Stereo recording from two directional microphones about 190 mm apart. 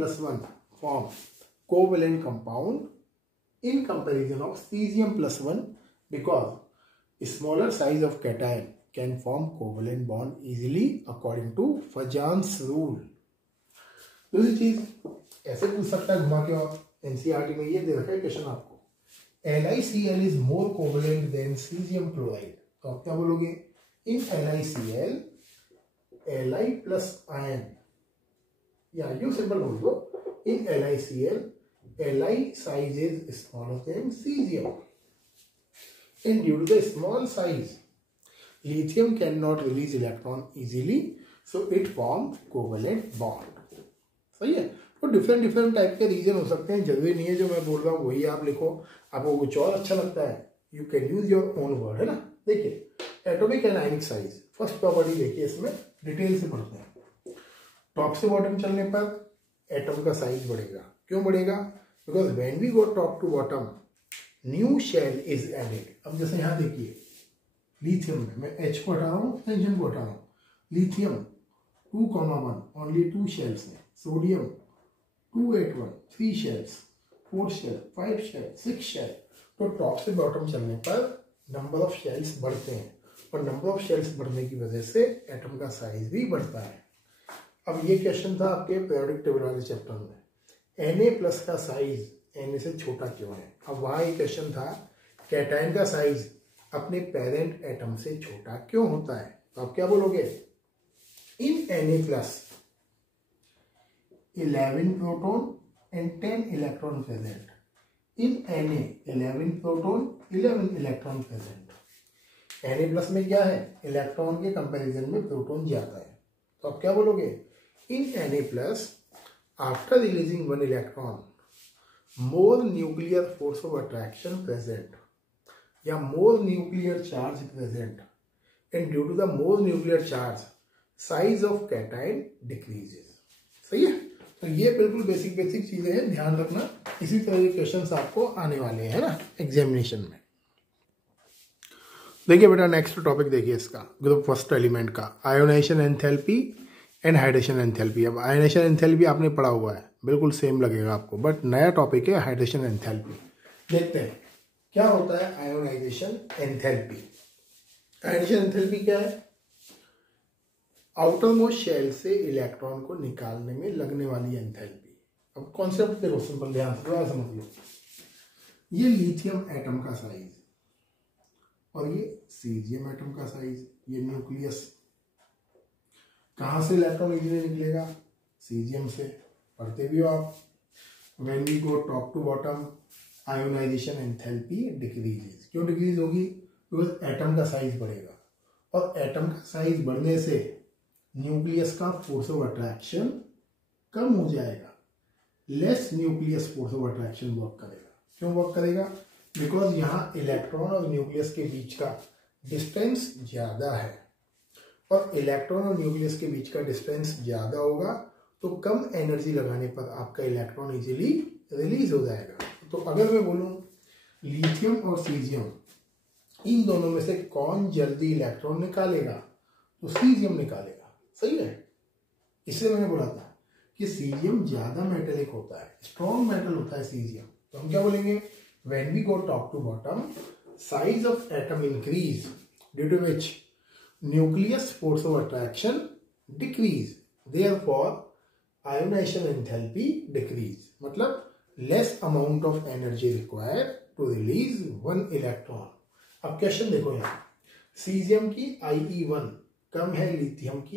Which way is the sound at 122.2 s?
Centre (ahead or behind).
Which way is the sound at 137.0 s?
45° left (ahead or behind).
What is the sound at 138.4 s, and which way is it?
Speech, centre (ahead or behind).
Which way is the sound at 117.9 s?
5° left (ahead or behind).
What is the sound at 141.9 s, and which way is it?
Speech, 5° right (ahead or behind).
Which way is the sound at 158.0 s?
Centre (ahead or behind).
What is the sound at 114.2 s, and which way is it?
A man's voice, 10° left (ahead or behind).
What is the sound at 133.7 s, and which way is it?
A man's voice, 10° left (ahead or behind).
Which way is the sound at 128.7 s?
10° left (ahead or behind).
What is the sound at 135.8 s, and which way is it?
Speech, 55° left (ahead or behind).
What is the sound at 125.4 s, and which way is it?
Dog, 10° left (ahead or behind).